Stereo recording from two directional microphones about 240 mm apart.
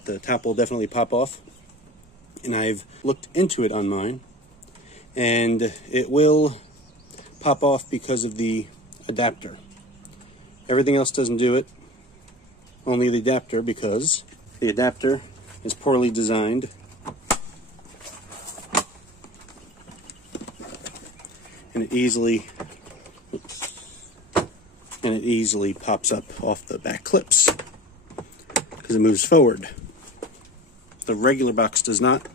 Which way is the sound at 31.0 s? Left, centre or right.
Left.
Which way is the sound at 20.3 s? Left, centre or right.
Left.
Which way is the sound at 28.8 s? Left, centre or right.
Left.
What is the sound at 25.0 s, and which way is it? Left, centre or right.
Speech, left.